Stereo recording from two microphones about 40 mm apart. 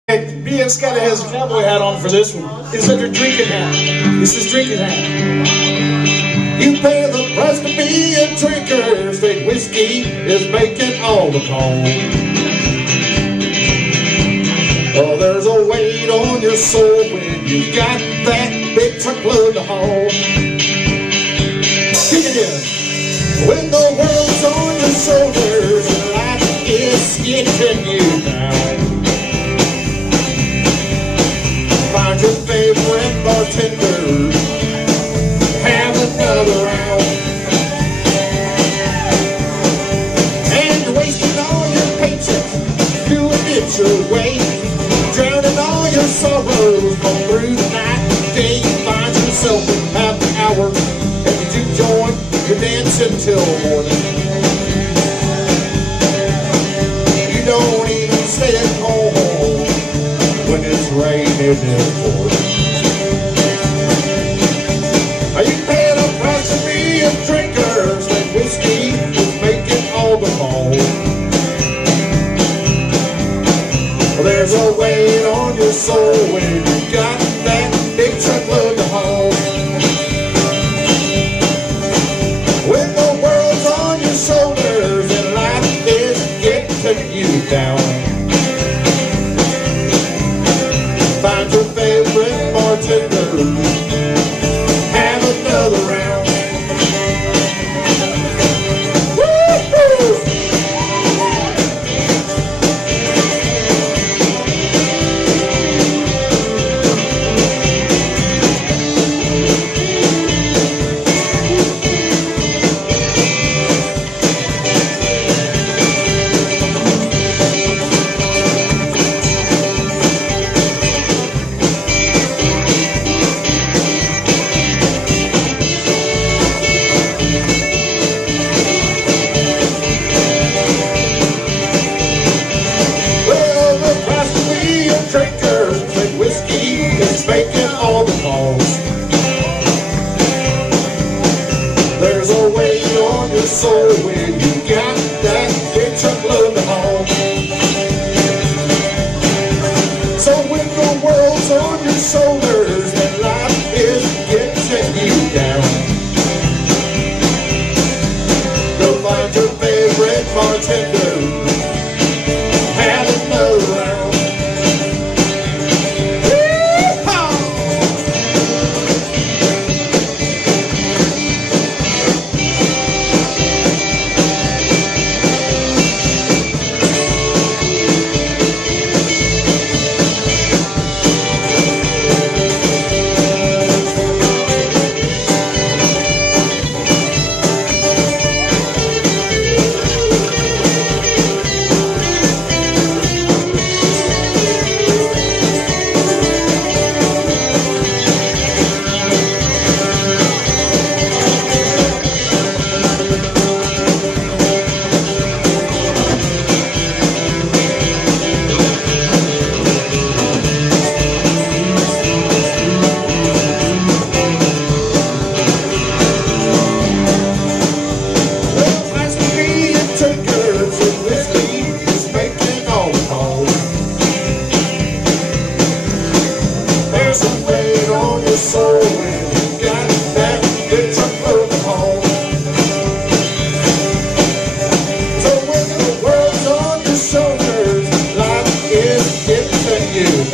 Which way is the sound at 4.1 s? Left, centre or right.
Centre.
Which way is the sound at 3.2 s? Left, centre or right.
Right.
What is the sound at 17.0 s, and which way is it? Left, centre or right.
Speech, right.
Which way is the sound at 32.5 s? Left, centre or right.
Centre.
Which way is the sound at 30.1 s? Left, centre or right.
Centre.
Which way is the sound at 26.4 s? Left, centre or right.
Centre.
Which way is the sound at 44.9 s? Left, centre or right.
Centre.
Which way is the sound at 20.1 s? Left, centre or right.
Right.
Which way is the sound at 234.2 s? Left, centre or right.
Centre.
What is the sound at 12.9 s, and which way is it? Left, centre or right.
Music, right.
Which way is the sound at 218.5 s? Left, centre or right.
Centre.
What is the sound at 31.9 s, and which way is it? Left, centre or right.
Music, right.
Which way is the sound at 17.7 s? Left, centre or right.
Centre.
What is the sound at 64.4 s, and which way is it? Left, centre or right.
Music, centre.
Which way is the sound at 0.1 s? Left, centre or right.
Centre.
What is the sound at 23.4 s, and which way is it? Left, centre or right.
Music, centre.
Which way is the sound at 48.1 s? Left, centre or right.
Centre.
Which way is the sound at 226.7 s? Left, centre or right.
Centre.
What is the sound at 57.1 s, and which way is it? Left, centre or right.
Music, centre.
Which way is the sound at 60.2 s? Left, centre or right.
Centre.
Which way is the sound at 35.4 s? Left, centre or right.
Centre.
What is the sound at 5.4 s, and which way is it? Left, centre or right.
Music, right.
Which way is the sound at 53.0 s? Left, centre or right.
Centre.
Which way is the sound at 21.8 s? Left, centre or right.
Centre.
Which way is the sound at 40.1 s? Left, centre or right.
Centre.